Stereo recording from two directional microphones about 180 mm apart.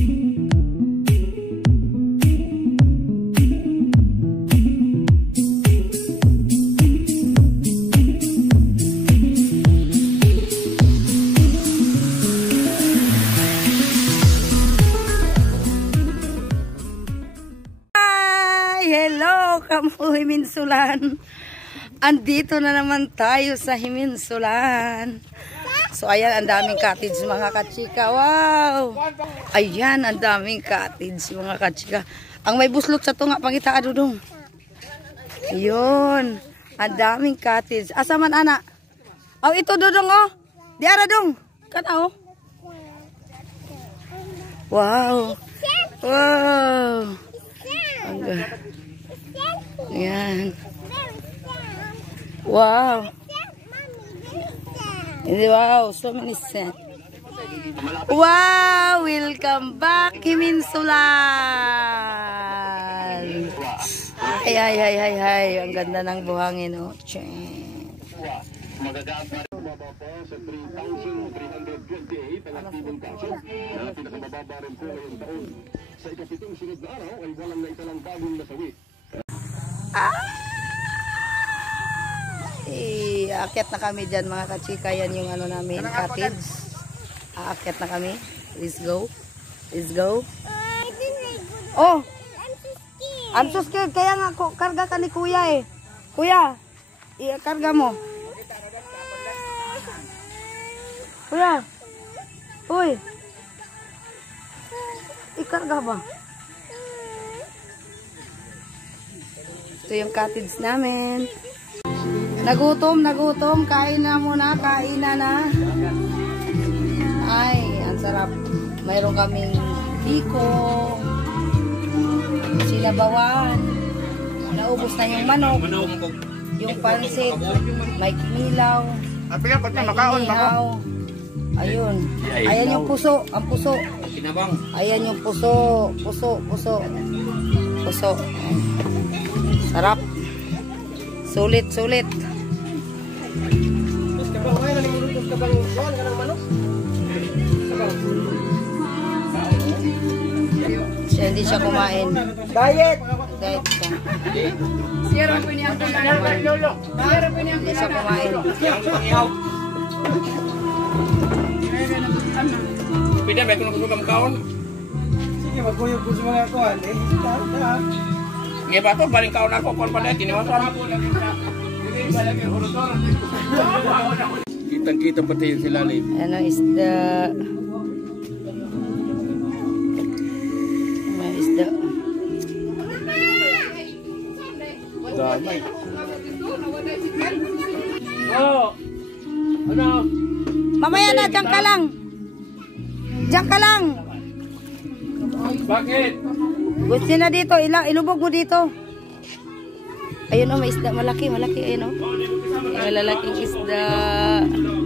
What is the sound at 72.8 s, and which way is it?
Speech, 55° right (ahead or behind).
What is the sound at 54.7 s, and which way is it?
Speech, 40° left (ahead or behind).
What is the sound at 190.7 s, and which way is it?
Speech, centre (ahead or behind).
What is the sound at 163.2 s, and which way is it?
Speech, 55° left (ahead or behind).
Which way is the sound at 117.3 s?
25° right (ahead or behind).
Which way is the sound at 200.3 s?
Centre (ahead or behind).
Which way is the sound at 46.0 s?
15° left (ahead or behind).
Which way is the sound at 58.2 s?
Centre (ahead or behind).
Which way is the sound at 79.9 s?
Centre (ahead or behind).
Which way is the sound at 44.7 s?
15° left (ahead or behind).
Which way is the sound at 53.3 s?
35° left (ahead or behind).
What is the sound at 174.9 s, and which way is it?
A man's voice, 75° left (ahead or behind).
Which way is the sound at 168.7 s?
60° left (ahead or behind).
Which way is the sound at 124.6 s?
35° right (ahead or behind).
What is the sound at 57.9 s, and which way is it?
A woman's voice, 15° right (ahead or behind).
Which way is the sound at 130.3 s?
30° right (ahead or behind).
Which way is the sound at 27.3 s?
15° right (ahead or behind).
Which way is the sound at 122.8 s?
30° right (ahead or behind).